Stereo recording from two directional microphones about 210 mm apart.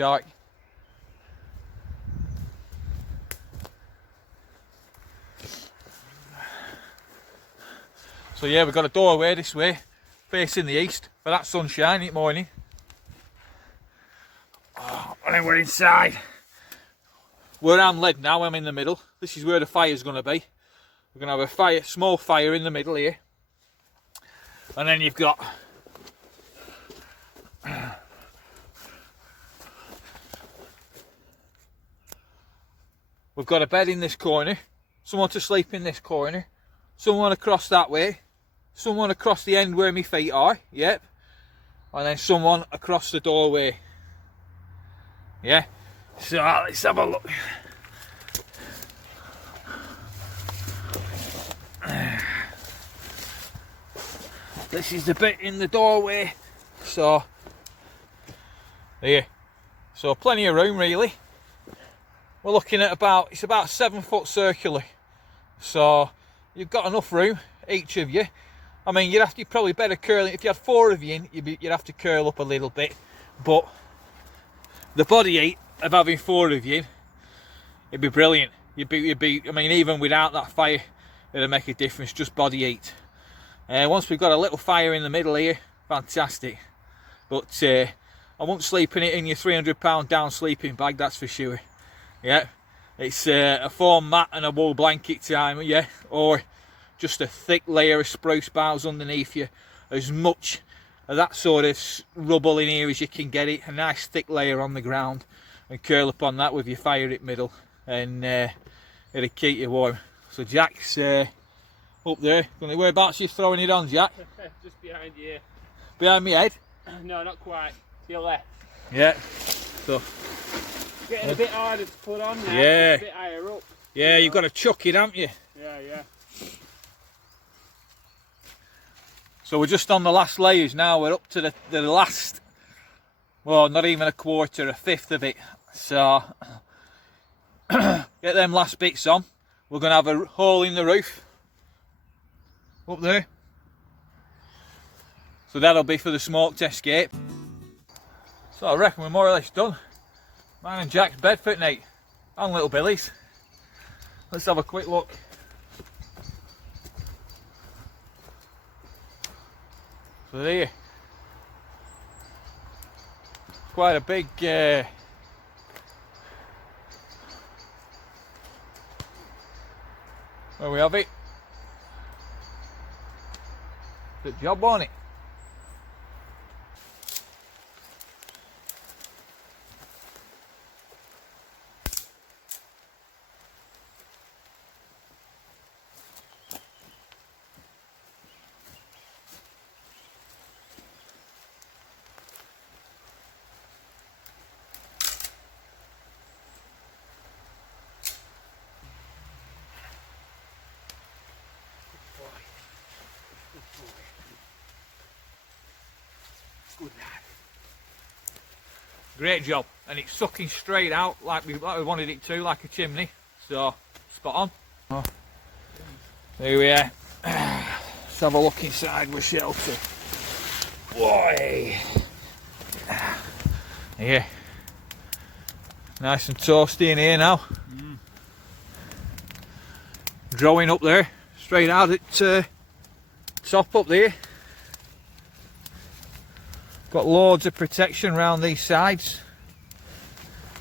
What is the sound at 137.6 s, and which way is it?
Speech, 5° right (ahead or behind).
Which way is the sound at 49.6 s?
5° left (ahead or behind).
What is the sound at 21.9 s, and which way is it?
Speech, centre (ahead or behind).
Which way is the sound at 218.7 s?
20° left (ahead or behind).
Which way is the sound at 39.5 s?
15° left (ahead or behind).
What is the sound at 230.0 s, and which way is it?
Speech, centre (ahead or behind).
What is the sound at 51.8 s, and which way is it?
Grunt, 10° right (ahead or behind).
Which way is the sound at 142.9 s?
Centre (ahead or behind).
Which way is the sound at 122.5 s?
40° left (ahead or behind).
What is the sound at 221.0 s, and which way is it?
Speech, 40° right (ahead or behind).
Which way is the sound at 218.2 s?
15° left (ahead or behind).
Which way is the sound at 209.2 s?
Centre (ahead or behind).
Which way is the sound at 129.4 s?
Centre (ahead or behind).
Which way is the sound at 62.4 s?
Centre (ahead or behind).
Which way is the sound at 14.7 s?
Centre (ahead or behind).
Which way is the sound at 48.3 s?
10° right (ahead or behind).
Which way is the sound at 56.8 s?
5° right (ahead or behind).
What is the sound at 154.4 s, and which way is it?
Speech, 10° right (ahead or behind).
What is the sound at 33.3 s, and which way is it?
Speech, centre (ahead or behind).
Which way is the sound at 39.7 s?
5° right (ahead or behind).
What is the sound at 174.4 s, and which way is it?
Speech, 10° right (ahead or behind).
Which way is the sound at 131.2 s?
5° right (ahead or behind).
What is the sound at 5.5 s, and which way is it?
Dog, 20° left (ahead or behind).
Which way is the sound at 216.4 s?
10° left (ahead or behind).